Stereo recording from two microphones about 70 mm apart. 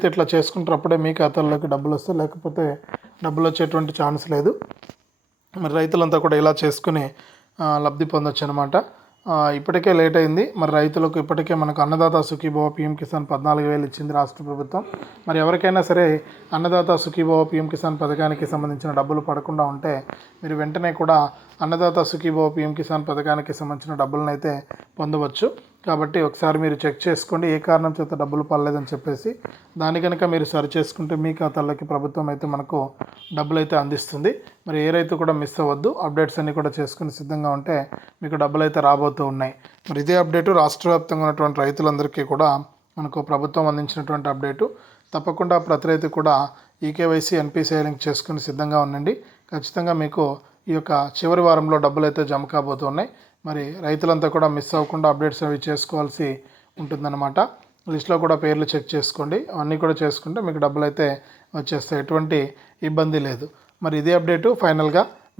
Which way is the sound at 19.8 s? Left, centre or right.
Left.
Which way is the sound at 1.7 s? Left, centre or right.
Left.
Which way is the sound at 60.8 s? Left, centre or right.
Left.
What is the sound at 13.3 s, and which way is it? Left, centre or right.
Speech, left.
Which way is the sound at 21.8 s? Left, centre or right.
Left.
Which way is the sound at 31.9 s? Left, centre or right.
Centre.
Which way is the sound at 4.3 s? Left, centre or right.
Centre.